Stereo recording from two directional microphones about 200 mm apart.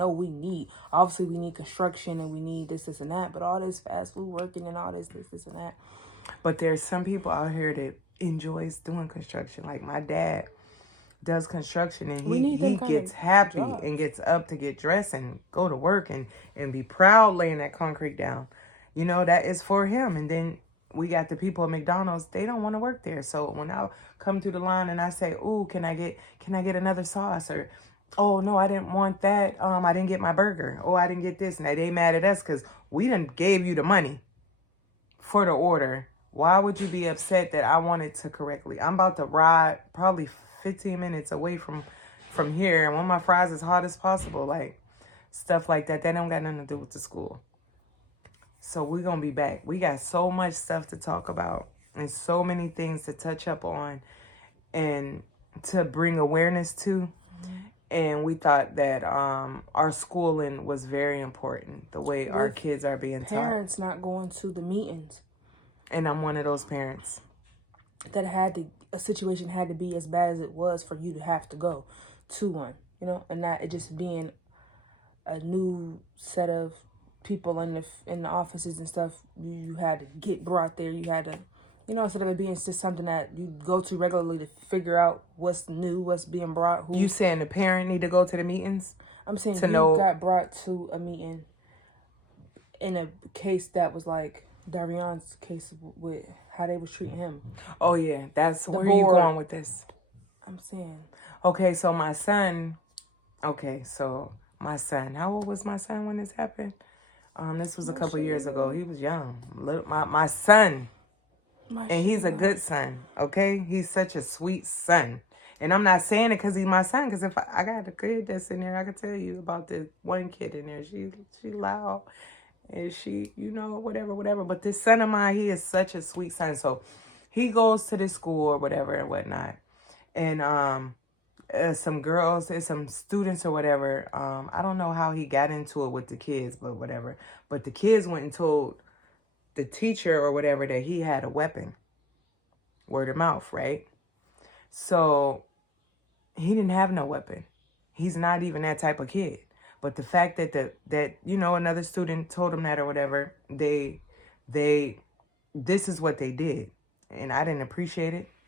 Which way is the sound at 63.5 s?
25° right (ahead or behind).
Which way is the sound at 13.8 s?
10° left (ahead or behind).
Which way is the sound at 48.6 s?
15° left (ahead or behind).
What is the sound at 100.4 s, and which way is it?
Speech, 25° right (ahead or behind).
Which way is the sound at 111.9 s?
10° left (ahead or behind).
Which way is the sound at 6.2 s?
15° left (ahead or behind).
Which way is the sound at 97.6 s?
10° left (ahead or behind).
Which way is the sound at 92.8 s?
30° right (ahead or behind).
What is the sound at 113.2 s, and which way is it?
Speech, 10° left (ahead or behind).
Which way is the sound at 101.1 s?
15° left (ahead or behind).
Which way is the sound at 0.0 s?
25° right (ahead or behind).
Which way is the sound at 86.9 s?
10° left (ahead or behind).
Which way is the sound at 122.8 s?
10° left (ahead or behind).